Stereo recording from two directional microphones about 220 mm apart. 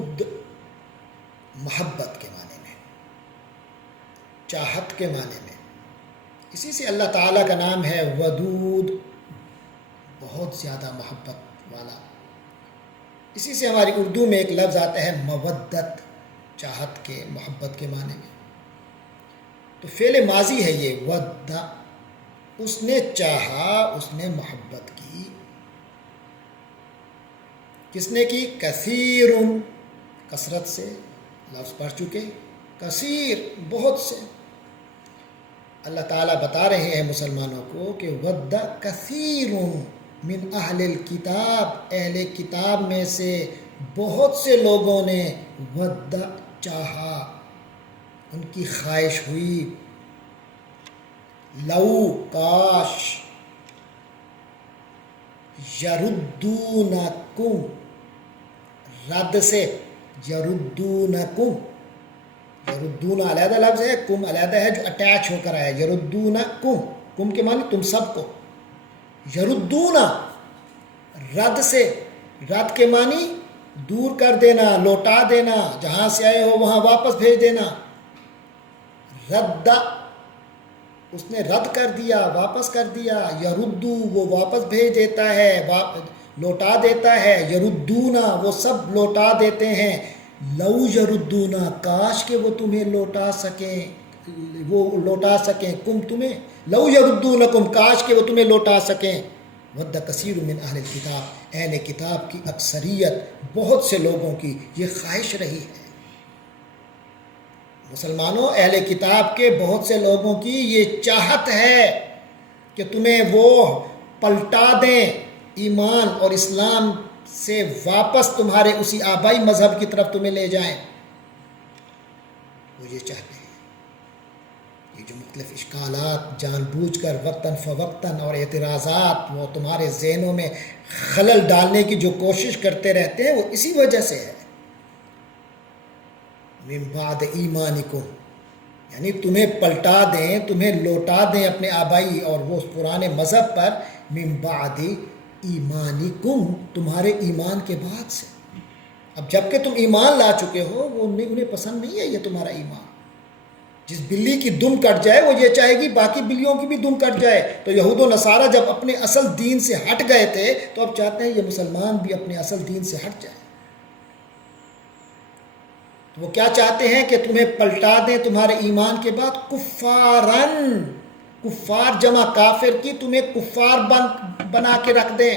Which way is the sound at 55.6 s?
45° left (ahead or behind).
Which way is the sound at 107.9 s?
50° left (ahead or behind).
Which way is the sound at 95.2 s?
50° left (ahead or behind).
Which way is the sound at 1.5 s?
45° left (ahead or behind).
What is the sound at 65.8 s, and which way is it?
Speech, 50° left (ahead or behind).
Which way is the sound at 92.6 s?
50° left (ahead or behind).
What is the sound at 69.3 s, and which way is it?
Speech, 45° left (ahead or behind).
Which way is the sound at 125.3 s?
45° left (ahead or behind).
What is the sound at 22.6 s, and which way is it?
A man's voice, 50° left (ahead or behind).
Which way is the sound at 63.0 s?
50° left (ahead or behind).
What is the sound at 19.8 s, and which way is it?
A woman's voice, 50° left (ahead or behind).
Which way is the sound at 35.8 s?
50° left (ahead or behind).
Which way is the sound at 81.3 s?
50° left (ahead or behind).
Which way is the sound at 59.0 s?
50° left (ahead or behind).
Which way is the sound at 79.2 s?
50° left (ahead or behind).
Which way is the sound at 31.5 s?
50° left (ahead or behind).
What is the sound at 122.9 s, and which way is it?
A man's voice, 50° left (ahead or behind).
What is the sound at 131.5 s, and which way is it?
A man's voice, 50° left (ahead or behind).